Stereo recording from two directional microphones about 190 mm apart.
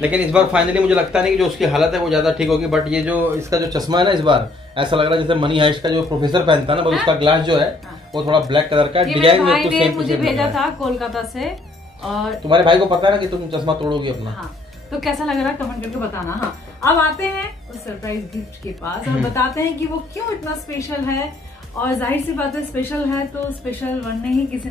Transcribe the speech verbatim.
लेकिन इस बार फाइनली मुझे लगता नहीं कि जो उसकी हालत है वो ज्यादा ठीक होगी। बट ये जो इसका जो चश्मा है ना, इस बार ऐसा लग रहा है जैसे मनी हाइस्ट का जो प्रोफेसर पहनता है ना, बस उसका ग्लास जो है वो थोड़ा ब्लैक कलर का डिजाइन में तो सेम मुझे भेजा था कोलकाता से। और तुम्हारे भाई को पता है ना कि तुम चश्मा तोड़ोगी अपना। हाँ, तो कैसा लग रहा है कमेंट करके बताना। हाँ, अब आते हैं उस सरप्राइज गिफ्ट के पास और बताते हैं कि वो क्यों इतना स्पेशल है। और जाहिर सी बात है स्पेशल है तो स्पेशल बनने ही किसी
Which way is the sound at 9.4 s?
Centre (ahead or behind).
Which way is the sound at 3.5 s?
20° right (ahead or behind).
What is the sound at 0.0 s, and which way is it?
Speech, 5° right (ahead or behind).